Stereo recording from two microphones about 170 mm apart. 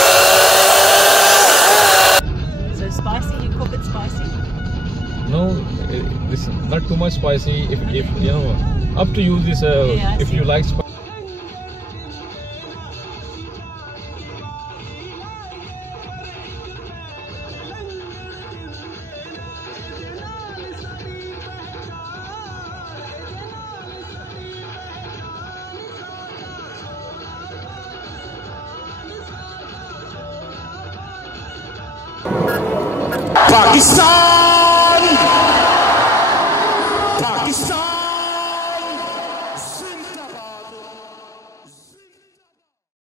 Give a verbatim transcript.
So spicy? You cook it spicy? No, this not too much spicy. If if you know, up to you. This uh, yeah, if see. you like spicy. Pakistan! Pakistan!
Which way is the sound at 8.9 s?
35° right (ahead or behind).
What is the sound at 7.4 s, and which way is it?
Speech, 15° left (ahead or behind).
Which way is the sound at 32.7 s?
15° left (ahead or behind).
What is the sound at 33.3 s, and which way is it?
Music, 15° left (ahead or behind).